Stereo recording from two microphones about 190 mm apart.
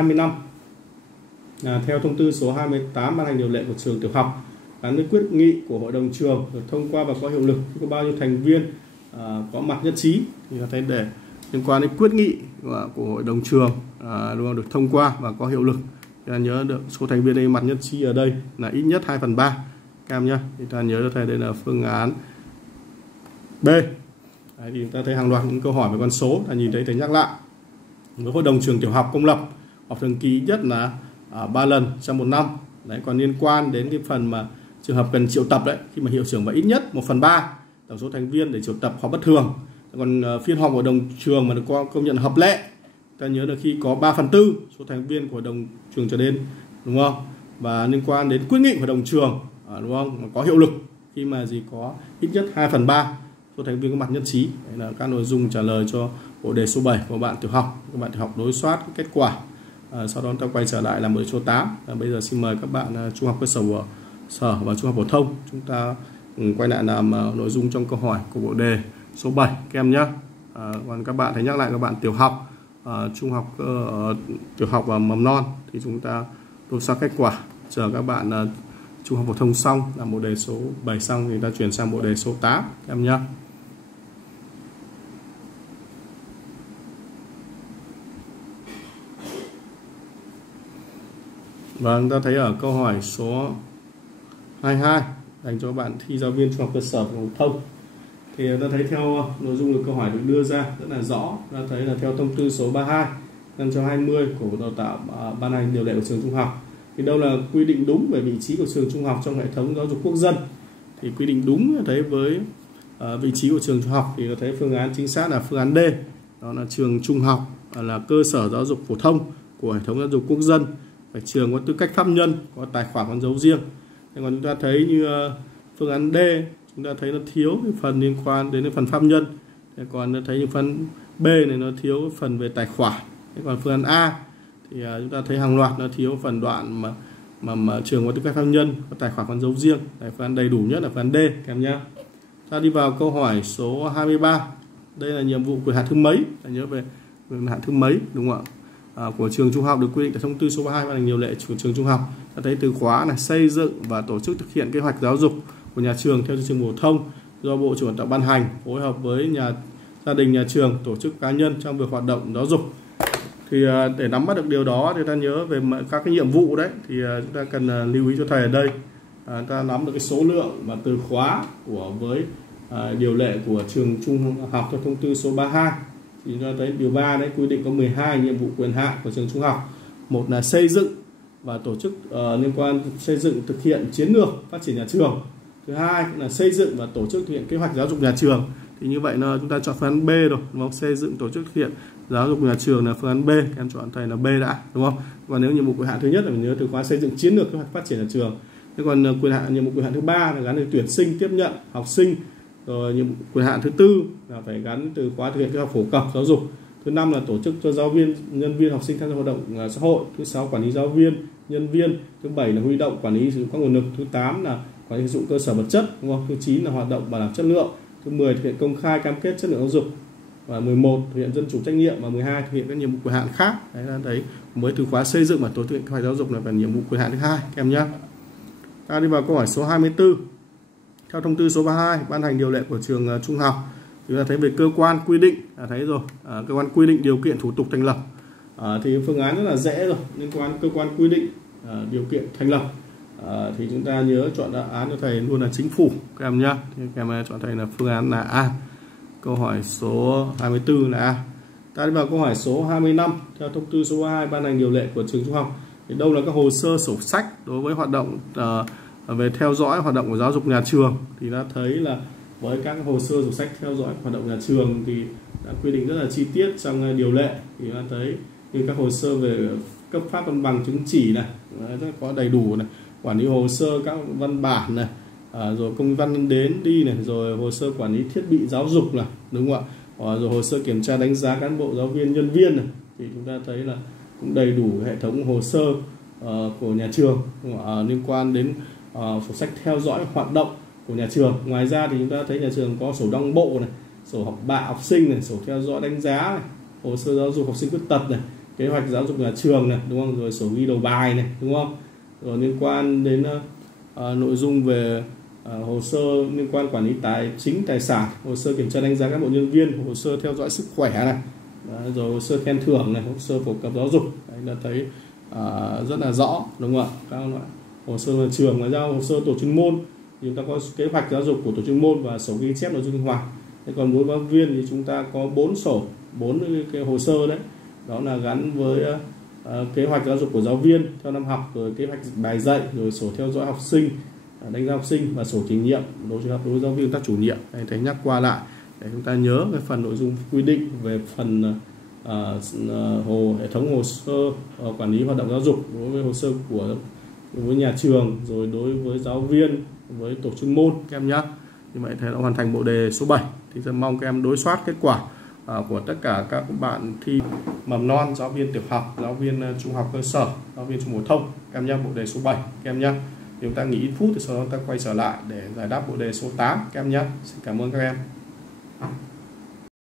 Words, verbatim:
hai mươi lăm là theo thông tư số hai mươi tám ban hành điều lệ của trường tiểu học gắn với quyết nghị của hội đồng trường được thông qua và có hiệu lực khi có bao nhiêu thành viên à, có mặt nhất trí thì là thấy để liên quan đến quyết nghị của, của hội đồng trường à, được thông qua và có hiệu lực. Ta nhớ được số thành viên đây mặt nhất trí ở đây là ít nhất hai phần ba các em nhé. Thì ta nhớ được thầy đây là phương án B. Đấy, thì ta thấy hàng loạt những câu hỏi về con số, ta nhìn thấy thầy nhắc lại. Với hội đồng trường tiểu học công lập họp thường kỳ ít nhất là ba lần trong một năm. Đấy, còn liên quan đến cái phần mà trường hợp cần triệu tập đấy, khi mà hiệu trưởng và ít nhất một phần ba tổng số thành viên để triệu tập họp bất thường. Còn uh, phiên họp hội đồng trường mà được công nhận hợp lệ, ta nhớ được khi có ba phần tư số thành viên của hội đồng trường trở lên, đúng không? Và liên quan đến quyết nghị hội đồng trường, à, đúng không? Mà có hiệu lực khi mà gì có ít nhất hai phần ba số thành viên có mặt nhất trí. Đấy là các nội dung trả lời cho bộ đề số bảy của bạn tiểu học. Các bạn tiểu học đối soát kết quả. À, sau đó ta quay trở lại làm bộ đề số tám. À, bây giờ xin mời các bạn uh, trung học cơ sở sở và trung học phổ thông chúng ta um, quay lại làm uh, nội dung trong câu hỏi của bộ đề số bảy các em nhé. À, còn các bạn hãy nhắc lại các bạn tiểu học, uh, trung học uh, tiểu học và mầm non thì chúng ta đối soát kết quả. Chờ các bạn uh, trung học phổ thông xong làm bộ đề số bảy xong thì ta chuyển sang bộ đề số tám các em nhé. Và chúng ta thấy ở câu hỏi số hai mươi hai dành cho bạn thi giáo viên trung học cơ sở và phổ thông thì ta thấy theo nội dung của câu hỏi được đưa ra rất là rõ. Ta thấy là theo thông tư số ba mươi hai năm hai mươi của Bộ Đào tạo ban hành điều lệ của trường trung học thì đâu là quy định đúng về vị trí của trường trung học trong hệ thống giáo dục quốc dân. Thì quy định đúng thấy với uh, vị trí của trường trung học thì ta thấy phương án chính xác là phương án D, đó là trường trung học là cơ sở giáo dục phổ thông của hệ thống giáo dục quốc dân, phải trường có tư cách pháp nhân, có tài khoản con dấu riêng. Còn chúng ta thấy như uh, phương án D chúng ta thấy nó thiếu cái phần liên quan đến cái phần pháp nhân. Còn nó thấy những phần B này nó thiếu phần về tài khoản. Còn phương án A thì uh, chúng ta thấy hàng loạt nó thiếu phần đoạn mà mà, mà trường có tư cách pháp nhân, có tài khoản con dấu riêng. Đấy, phương án đầy đủ nhất là phương án D các em nhé. Ta đi vào câu hỏi số hai mươi ba. Đây là nhiệm vụ quyền hạn thứ mấy? Ta nhớ về quyền hạn thứ mấy đúng không ạ? À, của trường trung học được quy định tại thông tư số ba mươi hai ban hành điều lệ của trường trung học. Ta thấy từ khóa là xây dựng và tổ chức thực hiện kế hoạch giáo dục của nhà trường theo chương trình phổ thông do Bộ trưởng Đào tạo ban hành, phối hợp với nhà gia đình, nhà trường, tổ chức cá nhân trong việc hoạt động giáo dục. Thì à, để nắm bắt được điều đó thì ta nhớ về các cái nhiệm vụ đấy thì à, chúng ta cần à, lưu ý cho thầy ở đây. À, ta nắm được cái số lượng và từ khóa của với à, điều lệ của trường trung học theo thông tư số ba mươi hai. Thì chúng ta thấy điều ba đấy quy định có mười hai nhiệm vụ quyền hạn của trường trung học. Một là xây dựng và tổ chức uh, liên quan xây dựng thực hiện chiến lược phát triển nhà trường. Thứ hai là xây dựng và tổ chức thực hiện kế hoạch giáo dục nhà trường. Thì như vậy là chúng ta chọn phương án B rồi, đúng không? Xây dựng tổ chức thực hiện giáo dục nhà trường là phương án B, các em chọn thầy là B đã, đúng không? Và nếu nhiệm vụ quyền hạn thứ nhất là mình nhớ từ khóa xây dựng chiến lược kế hoạch phát triển nhà trường. Thế còn quyền hạn nhiệm vụ quyền hạn thứ ba là gắn từ tuyển sinh tiếp nhận học sinh. Rồi nhiệm vụ quyền hạn thứ tư là phải gắn từ khóa thực hiện kế hoạch phổ cập giáo dục. Thứ năm là tổ chức cho giáo viên, nhân viên, học sinh tham gia hoạt động xã hội. Thứ sáu quản lý giáo viên, nhân viên. Thứ bảy là huy động quản lý sử dụng các nguồn lực. Thứ tám là quản lý sử dụng cơ sở vật chất, đúng không? Thứ chín là hoạt động bảo đảm chất lượng. Thứ mười thực hiện công khai cam kết chất lượng giáo dục. Và mười một thực hiện dân chủ trách nhiệm, và mười hai thực hiện các nhiệm vụ quyền hạn khác. Đấy là đấy mới từ khóa xây dựng và tổ chức thực hiện kế hoạch giáo dục là phần nhiệm vụ quyền hạn thứ hai các em nhé. Ta đi vào câu hỏi số hai mươi tư. Theo thông tư số ba mươi hai ban hành điều lệ của trường uh, trung học, chúng ta thấy về cơ quan quy định là thấy rồi, à, cơ quan quy định điều kiện thủ tục thành lập, à, thì phương án rất là dễ rồi, liên quan cơ quan quy định à, điều kiện thành lập, à, thì chúng ta nhớ chọn đáp án cho thầy luôn là chính phủ các em nhá. Thì các em chọn thầy là phương án là A. Câu hỏi số hai mươi tư là A. Ta đi vào câu hỏi số hai mươi lăm. Theo thông tư số ba mươi hai ban hành điều lệ của trường trung học, thì đâu là các hồ sơ sổ sách đối với hoạt động uh, về theo dõi hoạt động của giáo dục nhà trường. Thì ta thấy là với các hồ sơ sổ sách theo dõi hoạt động nhà trường thì đã quy định rất là chi tiết trong điều lệ. Thì ta thấy như các hồ sơ về cấp phát văn bằng chứng chỉ này rất có đầy đủ này, quản lý hồ sơ các văn bản này, à, rồi công văn đến đi này, rồi hồ sơ quản lý thiết bị giáo dục này, đúng không ạ? Rồi hồ sơ kiểm tra đánh giá cán bộ giáo viên nhân viên này, thì chúng ta thấy là cũng đầy đủ hệ thống hồ sơ uh, của nhà trường uh, liên quan đến uh, sổ sách theo dõi hoạt động của nhà trường. Ngoài ra thì chúng ta thấy nhà trường có sổ đong bộ này, sổ học bạ học sinh này, sổ theo dõi đánh giá này, hồ sơ giáo dục học sinh khuyết tật này, kế hoạch giáo dục nhà trường này, đúng không? Rồi sổ ghi đầu bài này, đúng không? Rồi liên quan đến uh, uh, nội dung về uh, hồ sơ liên quan quản lý tài chính tài sản, hồ sơ kiểm tra đánh giá cán bộ nhân viên, hồ sơ theo dõi sức khỏe này, đấy, rồi hồ sơ khen thưởng này, hồ sơ phổ cập giáo dục. Đấy là thấy uh, rất là rõ, đúng không ạ? Các loại hồ sơ nhà trường. Ngoài ra hồ sơ tổ chuyên môn thì chúng ta có kế hoạch giáo dục của tổ chuyên môn và sổ ghi chép nội dung sinh hoạt. Thế còn đối với giáo viên thì chúng ta có bốn sổ, bốn cái hồ sơ đấy, đó là gắn với uh, kế hoạch giáo dục của giáo viên theo năm học, rồi kế hoạch bài dạy, rồi sổ theo dõi học sinh, đánh giá học sinh và sổ trách nhiệm đối với đối với giáo viên các chủ nhiệm. Đây, thấy nhắc qua lại để chúng ta nhớ cái phần nội dung quy định về phần uh, uh, hồ hệ thống hồ sơ uh, quản lý hoạt động giáo dục đối với hồ sơ của đối với nhà trường, rồi đối với giáo viên, với tổ chuyên môn các em nhé. Như vậy thầy đã hoàn thành bộ đề số bảy. Thì rất mong các em đối soát kết quả uh, của tất cả các bạn thi mầm non, giáo viên tiểu học, giáo viên uh, trung học cơ sở, giáo viên trung phổ thông các em nhé. Bộ đề số bảy các em nhé. Thì chúng ta nghỉ ít phút thì sau đó ta quay trở lại để giải đáp bộ đề số tám các em nhé. Xin cảm ơn các em.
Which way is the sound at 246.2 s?
5° left (ahead or behind).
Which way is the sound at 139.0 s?
30° left (ahead or behind).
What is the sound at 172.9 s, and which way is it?
Speech, 30° left (ahead or behind).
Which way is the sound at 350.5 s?
25° left (ahead or behind).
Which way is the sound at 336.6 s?
25° left (ahead or behind).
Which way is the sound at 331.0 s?
30° left (ahead or behind).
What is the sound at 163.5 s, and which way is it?
Speech, 15° left (ahead or behind).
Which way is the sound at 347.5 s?
30° left (ahead or behind).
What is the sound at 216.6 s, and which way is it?
A man's voice, 30° left (ahead or behind).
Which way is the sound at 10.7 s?
30° left (ahead or behind).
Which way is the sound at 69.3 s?
10° left (ahead or behind).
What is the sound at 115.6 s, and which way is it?
A man's voice, 20° left (ahead or behind).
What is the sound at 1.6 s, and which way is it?
Speech, 40° left (ahead or behind).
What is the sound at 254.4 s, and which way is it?
Speech, 30° left (ahead or behind).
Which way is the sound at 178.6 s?
30° left (ahead or behind).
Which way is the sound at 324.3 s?
30° left (ahead or behind).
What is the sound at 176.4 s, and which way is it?
Speech, 30° left (ahead or behind).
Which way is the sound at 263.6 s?
35° left (ahead or behind).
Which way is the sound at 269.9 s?
35° left (ahead or behind).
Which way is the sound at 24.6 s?
30° left (ahead or behind).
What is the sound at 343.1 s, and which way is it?
Speech, 30° left (ahead or behind).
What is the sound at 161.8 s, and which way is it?
A man's voice, 30° left (ahead or behind).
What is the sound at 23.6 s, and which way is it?
Speech, 20° left (ahead or behind).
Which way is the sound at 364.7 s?
5° left (ahead or behind).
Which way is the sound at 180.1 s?
25° left (ahead or behind).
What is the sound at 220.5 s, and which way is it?
Speech, 30° left (ahead or behind).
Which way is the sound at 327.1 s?
30° left (ahead or behind).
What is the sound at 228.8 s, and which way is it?
Speech, 15° left (ahead or behind).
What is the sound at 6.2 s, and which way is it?
Speech, 35° left (ahead or behind).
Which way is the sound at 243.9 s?
30° left (ahead or behind).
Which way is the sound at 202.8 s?
20° left (ahead or behind).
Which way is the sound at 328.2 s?
30° left (ahead or behind).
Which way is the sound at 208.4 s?
30° left (ahead or behind).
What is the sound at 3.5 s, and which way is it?
Speech, 40° left (ahead or behind).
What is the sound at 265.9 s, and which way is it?
Speech, 35° left (ahead or behind).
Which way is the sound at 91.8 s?
20° left (ahead or behind).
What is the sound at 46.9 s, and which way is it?
Speech, 30° left (ahead or behind).